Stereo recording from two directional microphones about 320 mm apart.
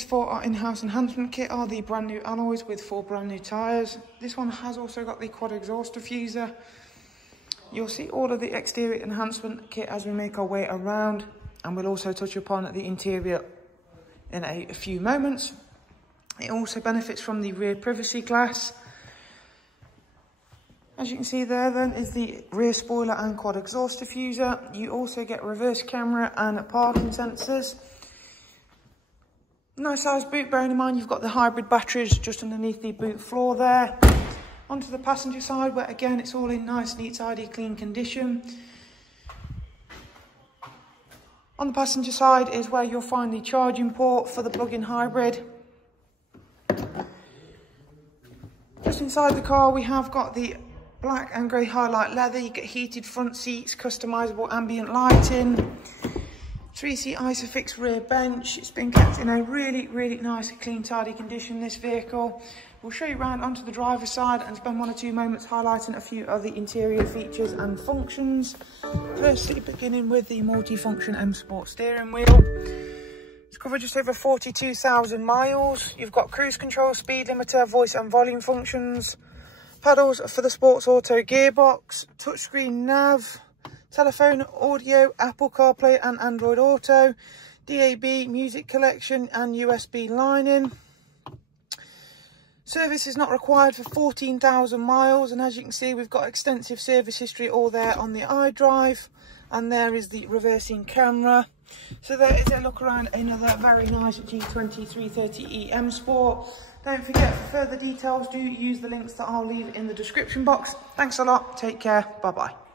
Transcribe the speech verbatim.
For our in-house enhancement kit are the brand new alloys with four brand new tyres. This one has also got the quad exhaust diffuser. You'll see all of the exterior enhancement kit as we make our way around, and we'll also touch upon the interior in a, a few moments. It also benefits from the rear privacy glass. As you can see there then is the rear spoiler and quad exhaust diffuser. You also get reverse camera and parking sensors. Nice size boot, bearing in mind you've got the hybrid batteries just underneath the boot floor there. Onto the passenger side, where again it's all in nice, neat, tidy, clean condition. On the passenger side is where you'll find the charging port for the plug-in hybrid. Just inside the car we have got the black and grey highlight leather. You get heated front seats, customisable ambient lighting, three-seat Isofix rear bench. It's been kept in a really, really nice, clean, tidy condition, this vehicle. We'll show you around onto the driver's side and spend one or two moments highlighting a few of the interior features and functions. Firstly, beginning with the multi-function M Sport steering wheel. It's covered just over forty-two thousand miles. You've got cruise control, speed limiter, voice and volume functions, pedals for the Sports Auto gearbox, touchscreen nav, telephone, audio, Apple CarPlay and Android Auto, D A B, music collection and U S B line-in. Service is not required for fourteen thousand miles, and as you can see we've got extensive service history all there on the iDrive, and there is the reversing camera. So there is a look around another very nice G twenty-three thirty E M Sport. Don't forget, for further details, do use the links that I'll leave in the description box. Thanks a lot, take care, bye bye.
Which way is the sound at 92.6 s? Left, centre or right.
Centre.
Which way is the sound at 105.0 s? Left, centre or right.
Centre.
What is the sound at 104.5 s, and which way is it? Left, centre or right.
A woman's voice, right.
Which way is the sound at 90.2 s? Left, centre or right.
Centre.